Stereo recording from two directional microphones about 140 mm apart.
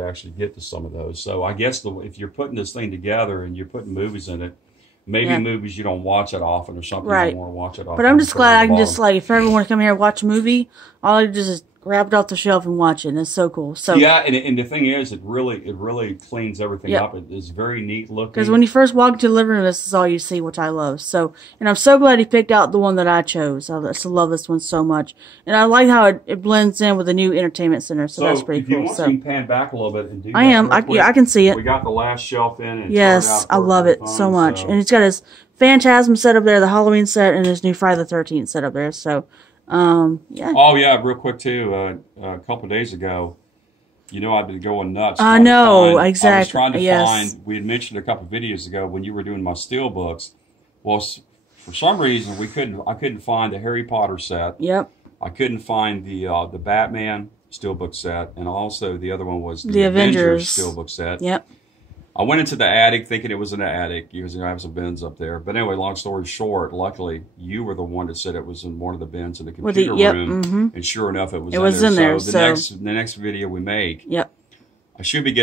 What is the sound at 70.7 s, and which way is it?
Speech, 55° left (ahead or behind).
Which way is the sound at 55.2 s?
45° left (ahead or behind).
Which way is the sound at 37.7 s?
5° right (ahead or behind).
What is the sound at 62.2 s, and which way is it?
Speech, 50° left (ahead or behind).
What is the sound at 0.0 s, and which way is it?
Speech, 35° left (ahead or behind).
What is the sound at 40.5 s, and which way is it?
Speech, 50° left (ahead or behind).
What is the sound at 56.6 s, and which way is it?
Speech, 45° left (ahead or behind).